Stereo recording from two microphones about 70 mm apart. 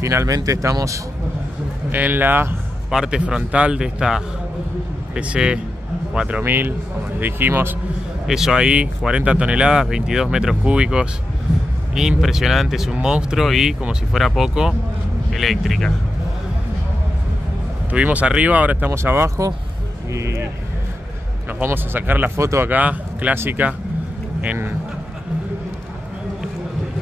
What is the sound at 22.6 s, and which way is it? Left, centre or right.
Speech, right.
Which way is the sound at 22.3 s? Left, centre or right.
Right.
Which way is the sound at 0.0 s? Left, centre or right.
Right.